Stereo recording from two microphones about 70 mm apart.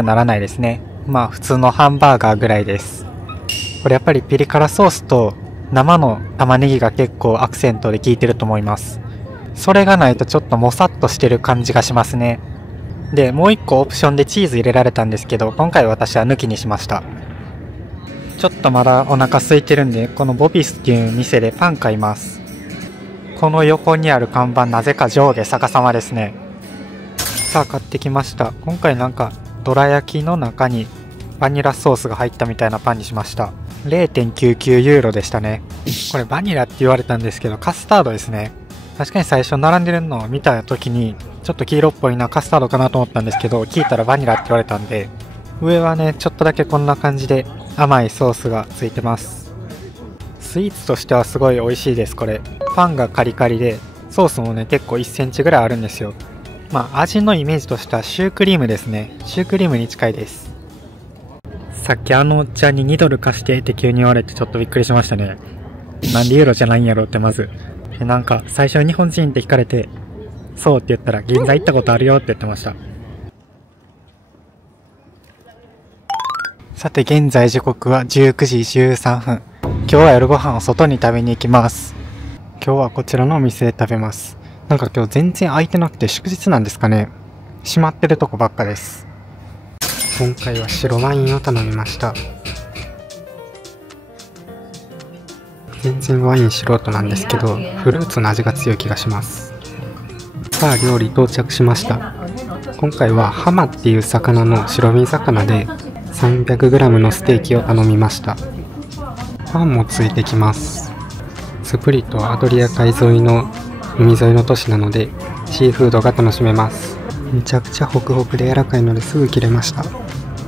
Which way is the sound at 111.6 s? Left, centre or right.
Centre.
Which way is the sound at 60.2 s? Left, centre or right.
Centre.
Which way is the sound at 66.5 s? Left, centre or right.
Right.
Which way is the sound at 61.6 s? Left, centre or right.
Right.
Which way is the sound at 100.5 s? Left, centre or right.
Centre.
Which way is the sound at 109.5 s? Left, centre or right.
Centre.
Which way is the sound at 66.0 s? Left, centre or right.
Centre.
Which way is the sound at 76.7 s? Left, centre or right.
Centre.